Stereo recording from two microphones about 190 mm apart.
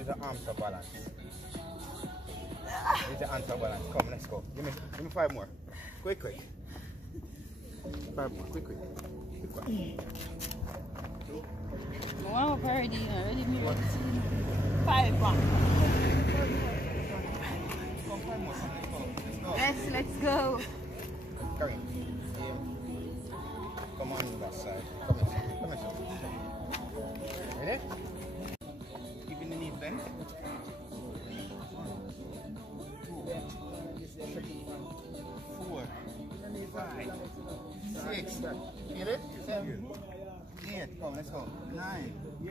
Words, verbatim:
It's an arm to balance. It's an arm to balance. Come, let's go. Give me, give me five more. Quick, quick. Five more. Quick, quick. Quick, quick. Wow, already, already me ready to five more. Yes, let's go. Come Come on that side. Come in. Come in. Ready? Keeping the knee bent. Three, four, five, six, get it? Seven, eight. Come, let's go. Nine.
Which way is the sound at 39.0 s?
5° right (ahead or behind).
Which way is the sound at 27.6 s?
20° right (ahead or behind).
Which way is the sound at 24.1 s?
20° right (ahead or behind).